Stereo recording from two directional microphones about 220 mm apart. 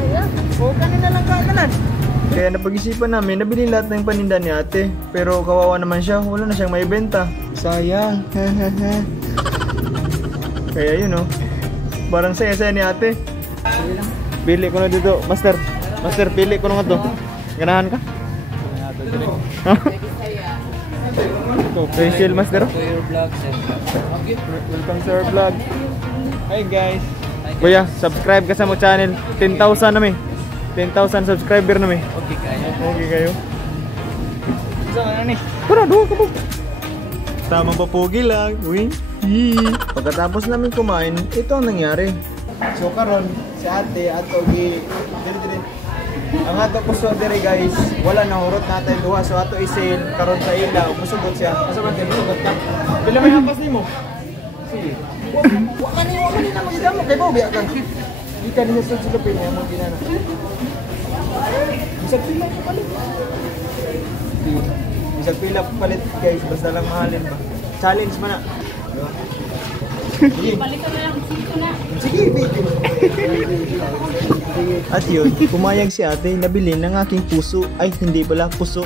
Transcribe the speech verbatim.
O, kanina lang kanalan. Kaya napag-isipan namin, nabili lahat ng paninda ni ate. Pero kawawa naman siya, wala na siyang maibenta. Sayang. Kaya yun o. Parang saya-saya ni ate. Pili ko na dito. Master, Master, pili ko na nga to. Ganahan ka? Facial Master. Welcome to our vlog. Hi guys. Kuya, subscribe ka sa mo channel. ten thousand na may. ten thousand subscriber na may. Okay kayo. Okay kayo. Saan na ni? Tara, doon ka po. Tamang papugi lang. Uy. Pagkatapos namin kumain, ito ang nangyari. So karon si ate ato gi dire-dire. Ang ato puso dire guys, wala na hurot natin duha so ato i-sale karon sa ila. Musugot siya. Musugot din, musugot ka. Pila may hapas nimo? Sige. Wa kani wa kani na magida mo kay mo biya ka. Ika niya sa silupin niya mo ginana. Bisag pila pa palit. Bisag pila pa palit guys, basta lang mahalin ba. Challenge man na. Balik na lang sito na. Sige, baby. At yun, pumayag si ate na bilhin ng aking puso. Ay, hindi pala puso.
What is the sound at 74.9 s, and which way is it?
Speech, 15° right (ahead or behind).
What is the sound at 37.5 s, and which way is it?
Speech, 25° right (ahead or behind).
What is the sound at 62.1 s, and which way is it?
Speech, 30° left (ahead or behind).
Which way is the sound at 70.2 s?
5° right (ahead or behind).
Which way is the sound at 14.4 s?
10° right (ahead or behind).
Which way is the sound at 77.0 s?
20° right (ahead or behind).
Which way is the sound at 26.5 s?
30° right (ahead or behind).